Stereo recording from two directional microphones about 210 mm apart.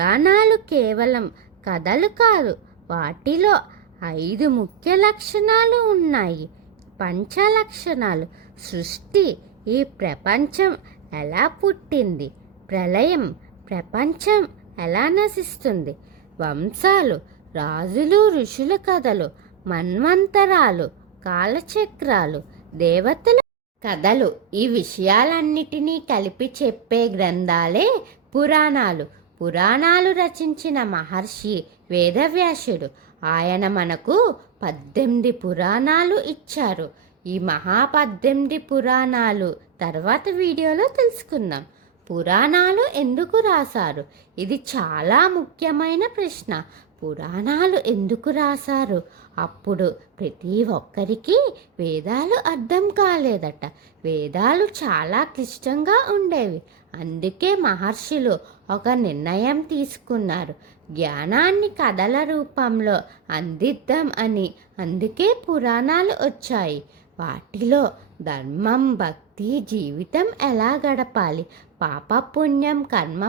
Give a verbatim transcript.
గానాలు కేవలం కథలు కాదు, వాటిలో ఐదు ముఖ్య లక్షణాలు ఉన్నాయి. పంచ లక్షణాలు. సృష్టి, ఈ ప్రపంచం ఎలా పుట్టింది. ప్రళయం, ప్రపంచం ఎలా నశిస్తుంది. వంశాలు, రాజులు ఋషుల కథలు. మన్వంతరాలు, కాలచక్రాలు, దేవతల కథలు. ఈ విషయాలన్నిటినీ కలిపి చెప్పే గ్రంథాలే పురాణాలు. పురాణాలు రచించిన మహర్షి వేదవ్యాసుడు. ఆయన మనకు పద్దెనిమిది పురాణాలు ఇచ్చారు. ఈ మహా పద్దెనిమిది పురాణాలు తర్వాత వీడియోలో తెలుసుకుందాం. పురాణాలు ఎందుకు రాశారు? ఇది చాలా ముఖ్యమైన ప్రశ్న. పురాణాలు ఎందుకు రాశారు? అప్పుడు ప్రతి ఒక్కరికి వేదాలు అర్థం కాలేదట. వేదాలు చాలా క్లిష్టంగా ఉండేవి. అందుకే మహర్షులు ఒక నిర్ణయం తీసుకున్నారు, జ్ఞానాన్ని కథల రూపంలో అందిద్దాం అని. అందుకే పురాణాలు వచ్చాయి. వాటిలో ధర్మం, భక్తి, జీవితం ఎలా గడపాలి, పాప పుణ్యం, కర్మ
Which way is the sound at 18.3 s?
45° right (ahead or behind).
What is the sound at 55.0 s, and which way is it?
Speech, 50° right (ahead or behind).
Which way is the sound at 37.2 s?
40° right (ahead or behind).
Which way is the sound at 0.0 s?
45° right (ahead or behind).